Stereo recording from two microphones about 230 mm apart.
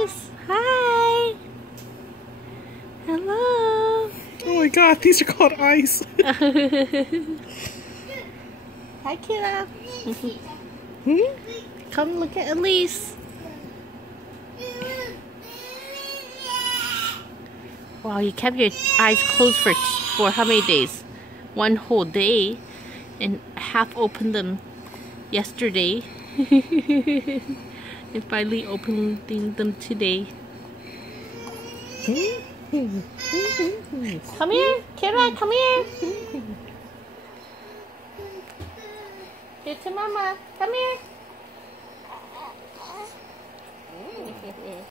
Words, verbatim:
Hi. Hello. Oh my god, these are called ice. Hi, Kira. Hmm? Come look at Elise. Wow, you kept your eyes closed for for how many days? One whole day, and half opened them yesterday. And finally opening them today. Come here, Kira, come here. Here to Mama. Come here.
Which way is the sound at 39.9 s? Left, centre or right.
Centre.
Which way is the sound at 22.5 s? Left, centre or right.
Centre.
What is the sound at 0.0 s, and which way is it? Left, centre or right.
Child singing, centre.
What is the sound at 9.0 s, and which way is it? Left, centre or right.
Speech, centre.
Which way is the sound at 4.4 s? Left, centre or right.
Left.